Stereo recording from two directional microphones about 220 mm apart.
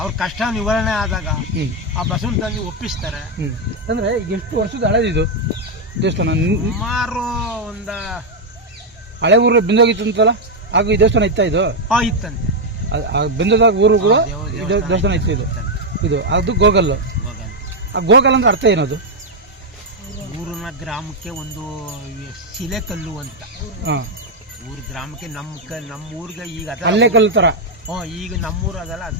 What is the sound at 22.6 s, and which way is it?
Speech, centre (ahead or behind).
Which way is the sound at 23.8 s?
55° right (ahead or behind).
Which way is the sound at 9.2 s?
55° right (ahead or behind).